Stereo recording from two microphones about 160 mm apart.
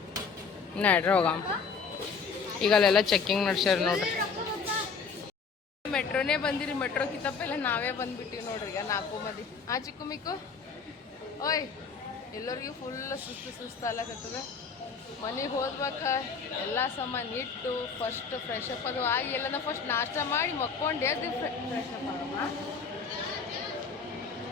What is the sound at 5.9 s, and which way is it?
A woman's voice, 5° left (ahead or behind).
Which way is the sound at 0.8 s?
10° left (ahead or behind).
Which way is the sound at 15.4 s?
20° left (ahead or behind).